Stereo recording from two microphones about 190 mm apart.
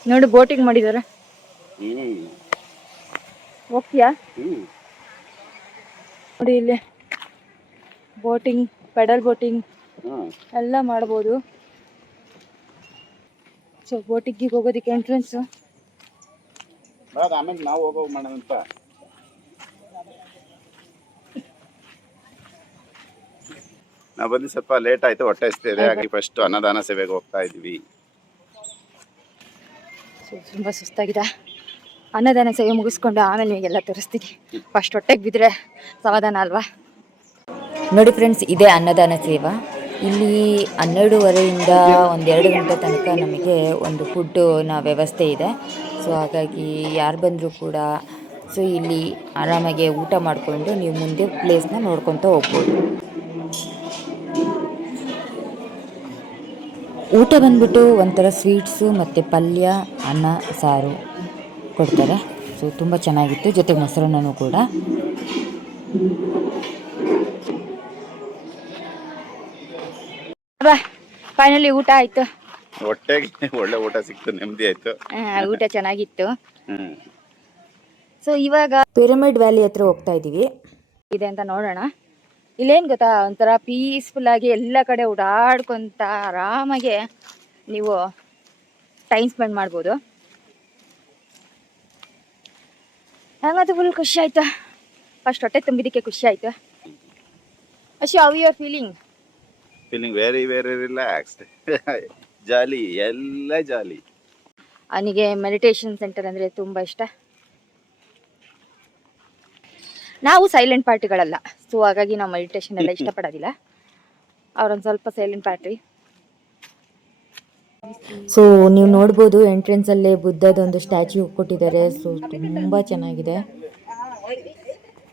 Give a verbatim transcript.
ನೋಡಿ ಬೋಟಿಂಗ್ ಮಾಡಿದ್ದಾರೆ. ಹೋಗ್ತೀಯಾ? ನೋಡಿ ಇಲ್ಲಿ ಬೋಟಿಂಗ್, ಪೆಡಲ್ ಬೋಟಿಂಗ್ ಎಲ್ಲ ಮಾಡ್ಬೋದು. ಸೊ ಬೋಟಿಂಗಿಗೆ ಹೋಗೋದಕ್ಕೆ ಎಂಟ್ರೆನ್ಸ್. ಆಮೇಲೆ ನಾವು ಹೋಗೋ ಮಾಡೋಣಂತ. ನಾವು ಬಂದು ಸ್ವಲ್ಪ ಲೇಟ್ ಆಯ್ತು, ಹೊಟ್ಟೆ ಹಸ್ತಿದೆ, ಹಾಗಾಗಿ ಫಸ್ಟ್ ಅನ್ನದಾನ ಸೇವೆಗೆ ಹೋಗ್ತಾ ಇದ್ವಿ. ತುಂಬಾ ಸುಸ್ತಾಗಿದೆ. ಅನ್ನದಾನ ಸೇವೆ ಮುಗಿಸ್ಕೊಂಡು ಆಮೇಲೆ ನಿಮಗೆಲ್ಲ ತೋರಿಸ್ತೀನಿ. ಫಸ್ಟ್ ಹೊಟ್ಟೆಗೆ ಬಿದ್ದರೆ ಸಮಾಧಾನ ಅಲ್ವಾ? ನೋಡಿ ಫ್ರೆಂಡ್ಸ್, ಇದೇ ಅನ್ನದಾನ ಸೇವಾ. ಇಲ್ಲಿ ಹನ್ನೆರಡೂವರೆಯಿಂದ ಒಂದೆರಡು ಗಂಟೆ ತನಕ ನಮಗೆ ಒಂದು ಫುಡ್ಡಿನ ವ್ಯವಸ್ಥೆ ಇದೆ. ಸೊ ಹಾಗಾಗಿ ಯಾರು ಬಂದರೂ ಕೂಡ ಸೊ ಇಲ್ಲಿ ಆರಾಮಾಗಿ ಊಟ ಮಾಡಿಕೊಂಡು ನೀವು ಮುಂದೆ ಪ್ಲೇಸ್ನ ನೋಡ್ಕೊತ ಹೋಗ್ಬೋದು. ಊಟ ಬಂದ್ಬಿಟ್ಟು ಒಂಥರ ಸ್ವೀಟ್ಸು ಮತ್ತು ಪಲ್ಯ, ಅನ್ನ, ಸಾರು ಕೊಡ್ತಾರೆ. ಸೊ ತುಂಬ ಚೆನ್ನಾಗಿತ್ತು, ಜೊತೆಗೆ ಮೊಸರನ್ನೂ ಕೂಡ. ಫೈನಲಿ ಊಟ ಆಯ್ತು. ಹೊಟ್ಟೆಗೆ ಒಳ್ಳೆ ಊಟ ಸಿಕ್ತು, ನೆಮ್ಮದಿ ಆಯ್ತು. ಊಟ ಚೆನ್ನಾಗಿತ್ತು. ಸೊ ಇವಾಗ ಪಿರಮಿಡ್ ವ್ಯಾಲಿ ಹತ್ರ ಹೋಗ್ತಾ ಇದೀವಿ. ಇದೆ ಅಂತ ನೋಡೋಣ. ಇಲ್ಲೇನು ಗೊತ್ತಾ, ಒಂಥರ ಪೀಸ್ಫುಲ್ ಆಗಿ ಎಲ್ಲ ಕಡೆ ಓಡಾಡ್ಕೊಂತ ಆರಾಮಾಗಿ ನೀವು ಟೈಮ್ ಸ್ಪೆಂಡ್ ಮಾಡ್ಬೋದು. ಹಂಗಂತೂ ಫುಲ್ ಖುಷಿ ಆಯ್ತು. ಫಸ್ಟ್ ಹೊಟ್ಟೆ ತುಂಬಿದಕ್ಕೆ ಖುಷಿ ಆಯ್ತು. Ashu, how you are feeling? Feeling very very relaxed. ಜಾಲಿ, ಎಲ್ಲ ಜಾಲಿ. ಅವನಿಗೆ ಮೆಡಿಟೇಷನ್ ಸೆಂಟರ್ ಅಂದರೆ ತುಂಬ ಇಷ್ಟ. ನಾವು ಸೈಲೆಂಟ್ ಪಾರ್ಟಿಗಳಲ್ಲ, ಸೊ ಹಾಗಾಗಿ ನಾವು ಮೆಡಿಟೇಷನ್ ಎಲ್ಲ ಇಷ್ಟಪಡೋದಿಲ್ಲ. ಅವ್ರೊಂದು ಸ್ವಲ್ಪ ಸೈಲೆಂಟ್ ಪಾರ್ಟಿ. ಸೊ ನೀವು ನೋಡ್ಬೋದು ಎಂಟ್ರೆನ್ಸಲ್ಲೇ ಬುದ್ಧದೊಂದು ಸ್ಟ್ಯಾಚ್ಯೂ ಕೊಟ್ಟಿದ್ದಾರೆ. ಸೊ ತುಂಬ ಚೆನ್ನಾಗಿದೆ.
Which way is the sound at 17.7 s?
40° right (ahead or behind).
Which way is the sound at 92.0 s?
20° left (ahead or behind).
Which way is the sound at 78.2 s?
5° right (ahead or behind).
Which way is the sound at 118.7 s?
5° right (ahead or behind).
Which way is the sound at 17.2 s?
30° right (ahead or behind).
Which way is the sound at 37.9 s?
15° right (ahead or behind).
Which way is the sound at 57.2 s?
30° right (ahead or behind).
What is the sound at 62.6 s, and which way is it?
Speech, 25° right (ahead or behind).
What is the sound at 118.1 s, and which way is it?
A woman's voice, 25° right (ahead or behind).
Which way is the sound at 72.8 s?
5° left (ahead or behind).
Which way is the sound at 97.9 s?
15° right (ahead or behind).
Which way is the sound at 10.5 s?
5° left (ahead or behind).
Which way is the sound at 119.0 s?
20° right (ahead or behind).